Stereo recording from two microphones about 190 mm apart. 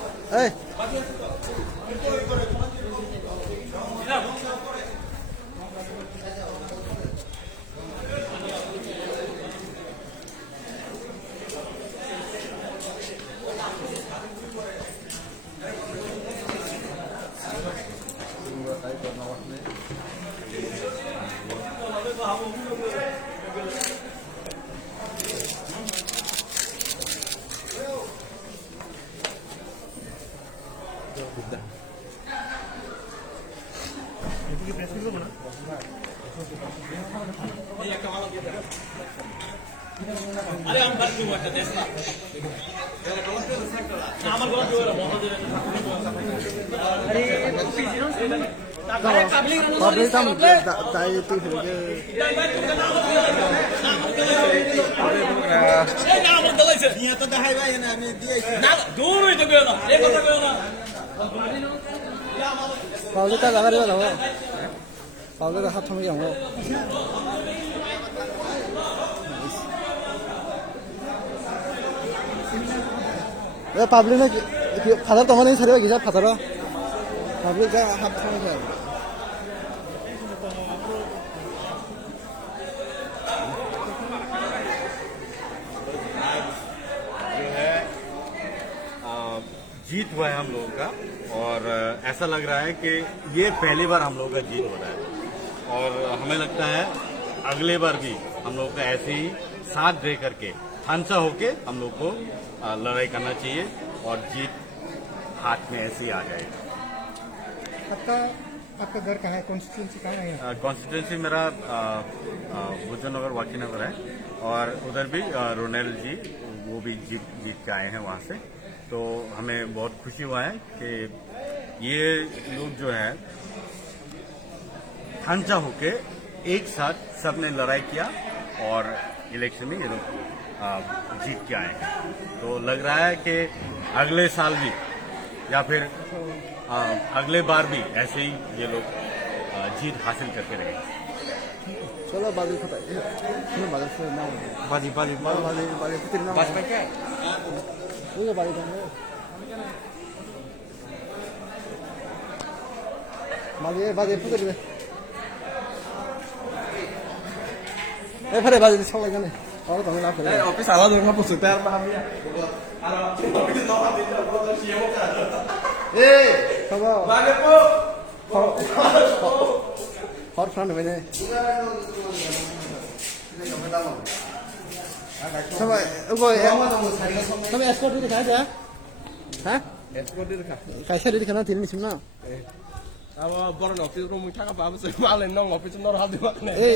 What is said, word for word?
এই আরে আমি বাড়ি যাবো একটা দেশ না আমার ঘর দিয়ে ওরা বন্ধ দিয়ে আরে পাবলিক পাবলিক দাম তাই তো হয়ে এই না আমার দলাইছে নিয়া তো দেখাই ভাই না আমি দিয়েছি না দূর হইতে গেল না এই কথা কইও না পাবলিক টা লাগারে দাও পাবলিক হাত থমে যাও ए पाब्लिक ने फादर तो नहीं सरे किसा फादर पाब्लिक का हाथ में है जो है जीत हुआ है हम लोगों का और ऐसा लग रहा है कि ये पहली बार हम लोगों का जीत हो रहा है और हमें लगता है अगले बार भी हम लोगों का ऐसे ही साथ दे करके हंसा होके हम लोग को लड़ाई करना चाहिए और जीत हाथ में ऐसे ही आ जाएगा। आपका आपका घर कहाँ है? कॉन्स्टिट्यूंसी कहाँ है? कॉन्स्टिट्यूंसी मेरा भुजन नगर वाकी नगर है और उधर भी रोनेल जी वो भी जीत जीत के आए हैं वहाँ से, तो हमें बहुत खुशी हुआ है कि ये लोग जो है हंसा होके एक साथ सबने लड़ाई किया और इलेक्शन में ये लोग जीत के आए हैं। तो लग रहा है कि अगले साल भी या फिर आ, अगले बार भी ऐसे ही ये लोग जीत हासिल करके रहेंगे। चलो बाजी पता है बाजी से ना बाजी बाजी बाजी बाजी बाजी कितना बाजी में क्या है वो बाजी करने बाजी बाजी पूछ ले ए फिर बाजी चल लगा नहीं और तो मैं ना फिर ऑफिस आला दो ना पूछ सकते हैं हम ये आला ऑफिस नौ दिन तक वो तो सीएमओ का ए कब बागे को और फ्रंट में ने सब वो सब एस्कॉर्ट दिखा दे हां एस्कॉर्ट दिखा कैसे दिखा तीन मिनट ना अब बरन ऑफिस रूम में था का बाबू से वाले नौ ऑफिस नौ हाथ दिवा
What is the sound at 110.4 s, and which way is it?
Speech, 10° left (ahead or behind).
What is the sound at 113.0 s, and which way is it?
Speech, 10° left (ahead or behind).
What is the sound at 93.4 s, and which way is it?
Speech, 15° left (ahead or behind).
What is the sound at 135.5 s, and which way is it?
A man's voice, 15° left (ahead or behind).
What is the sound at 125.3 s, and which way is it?
Speech, 15° left (ahead or behind).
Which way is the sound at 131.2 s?
10° left (ahead or behind).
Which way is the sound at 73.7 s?
20° right (ahead or behind).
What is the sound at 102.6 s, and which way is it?
Speech, 5° left (ahead or behind).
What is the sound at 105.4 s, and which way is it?
Speech, 10° left (ahead or behind).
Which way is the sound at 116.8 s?
15° left (ahead or behind).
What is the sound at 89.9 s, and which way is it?
A man's voice, 10° left (ahead or behind).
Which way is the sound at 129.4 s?
15° left (ahead or behind).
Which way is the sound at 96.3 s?
5° left (ahead or behind).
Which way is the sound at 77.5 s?
40° right (ahead or behind).